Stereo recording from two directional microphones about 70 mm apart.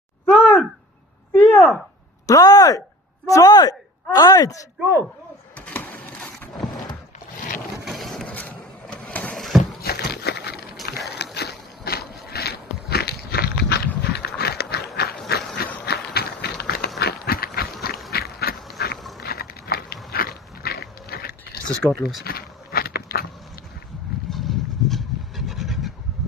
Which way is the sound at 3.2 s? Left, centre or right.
Left.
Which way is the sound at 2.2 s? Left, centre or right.
Left.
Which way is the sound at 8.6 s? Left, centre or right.
Centre.